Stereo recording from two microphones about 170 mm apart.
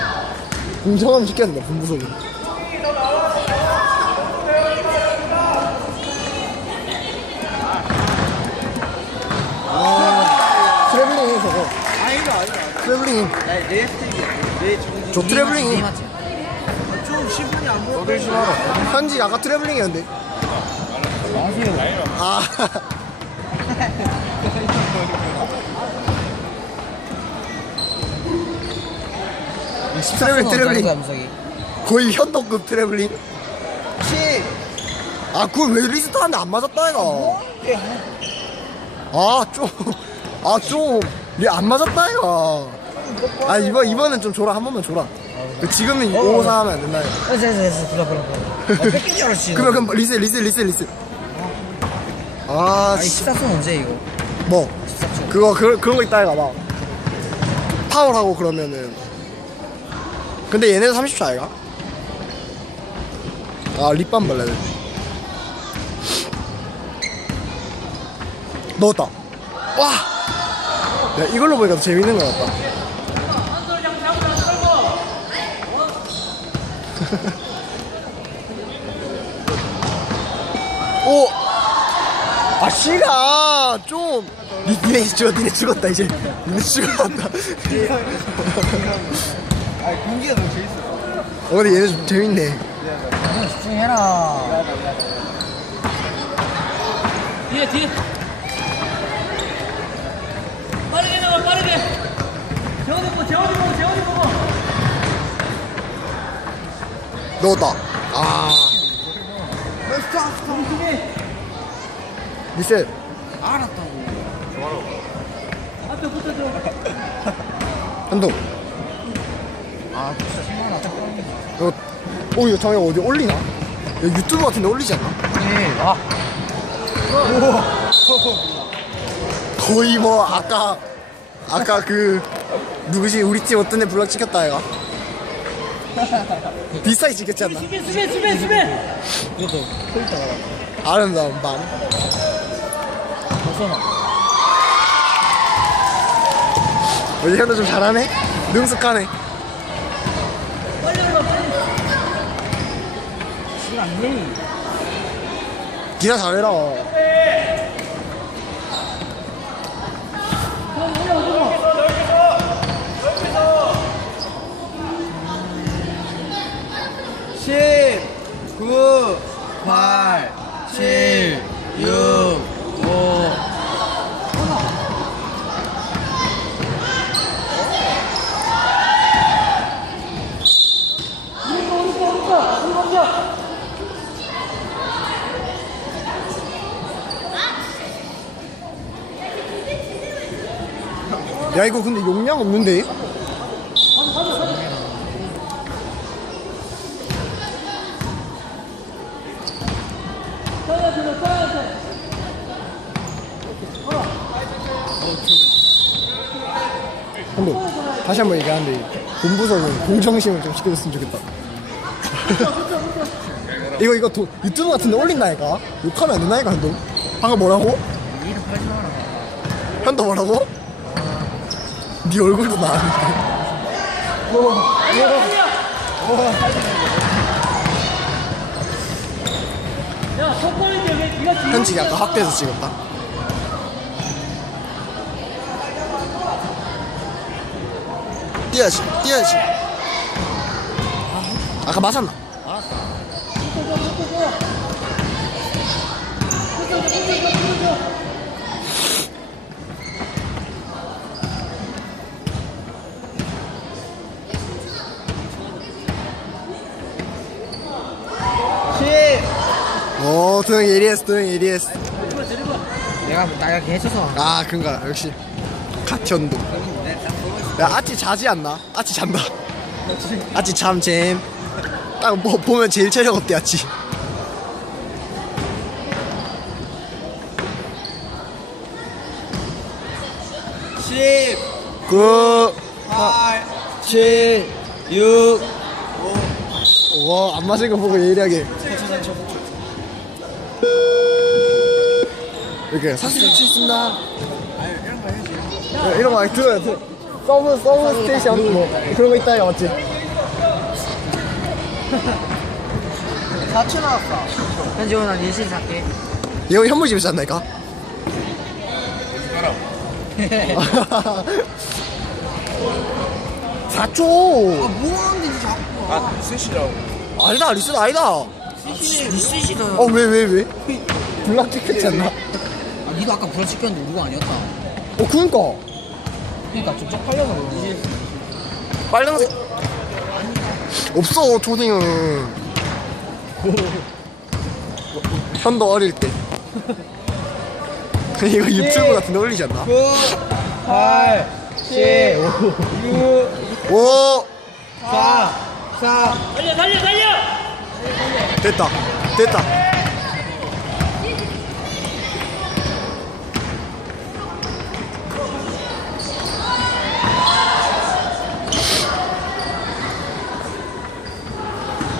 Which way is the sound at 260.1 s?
5° left (ahead or behind).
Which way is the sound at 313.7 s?
15° left (ahead or behind).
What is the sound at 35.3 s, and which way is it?
Speech, 5° left (ahead or behind).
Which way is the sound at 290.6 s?
55° left (ahead or behind).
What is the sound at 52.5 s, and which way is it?
Speech, 5° right (ahead or behind).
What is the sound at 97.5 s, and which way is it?
Speech, 40° right (ahead or behind).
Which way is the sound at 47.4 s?
40° left (ahead or behind).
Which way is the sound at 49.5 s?
10° left (ahead or behind).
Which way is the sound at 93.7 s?
25° left (ahead or behind).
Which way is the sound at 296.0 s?
15° left (ahead or behind).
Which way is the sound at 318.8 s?
45° left (ahead or behind).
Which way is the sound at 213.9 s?
25° left (ahead or behind).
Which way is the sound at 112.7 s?
10° left (ahead or behind).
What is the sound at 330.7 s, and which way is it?
Speech, centre (ahead or behind).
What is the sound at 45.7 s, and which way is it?
Speech, 10° left (ahead or behind).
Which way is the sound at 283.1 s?
45° left (ahead or behind).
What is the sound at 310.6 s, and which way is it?
Speech, 10° left (ahead or behind).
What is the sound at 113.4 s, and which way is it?
Speech, 55° left (ahead or behind).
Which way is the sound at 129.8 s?
20° left (ahead or behind).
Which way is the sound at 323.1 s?
65° left (ahead or behind).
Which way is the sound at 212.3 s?
5° left (ahead or behind).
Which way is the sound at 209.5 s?
15° left (ahead or behind).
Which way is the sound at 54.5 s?
Centre (ahead or behind).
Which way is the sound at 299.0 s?
35° left (ahead or behind).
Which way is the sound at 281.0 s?
45° left (ahead or behind).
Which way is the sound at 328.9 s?
Centre (ahead or behind).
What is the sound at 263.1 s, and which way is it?
Speech, 70° left (ahead or behind).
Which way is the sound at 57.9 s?
Centre (ahead or behind).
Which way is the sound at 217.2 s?
10° left (ahead or behind).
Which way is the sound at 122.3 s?
15° left (ahead or behind).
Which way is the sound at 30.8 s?
30° left (ahead or behind).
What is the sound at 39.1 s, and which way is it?
Speech, 5° left (ahead or behind).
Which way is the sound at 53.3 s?
65° left (ahead or behind).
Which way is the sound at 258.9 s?
45° left (ahead or behind).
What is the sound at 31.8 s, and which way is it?
Speech, 5° left (ahead or behind).